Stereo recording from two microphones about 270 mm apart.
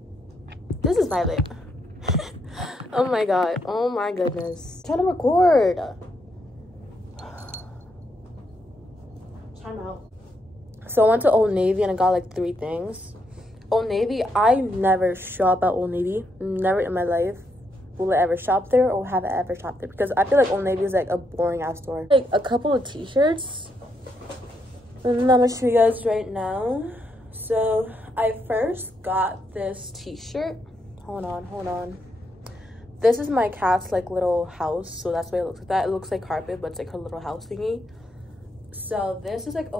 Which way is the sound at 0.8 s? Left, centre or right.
Centre.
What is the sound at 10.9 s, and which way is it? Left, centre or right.
A woman's voice, centre.